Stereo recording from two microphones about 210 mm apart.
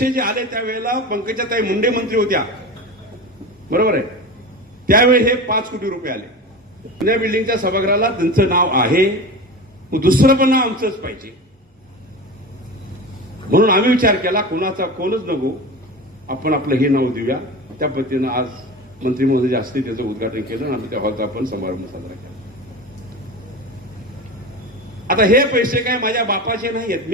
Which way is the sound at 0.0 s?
45° right (ahead or behind).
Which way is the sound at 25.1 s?
40° right (ahead or behind).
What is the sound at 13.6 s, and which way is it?
A man's voice, 40° right (ahead or behind).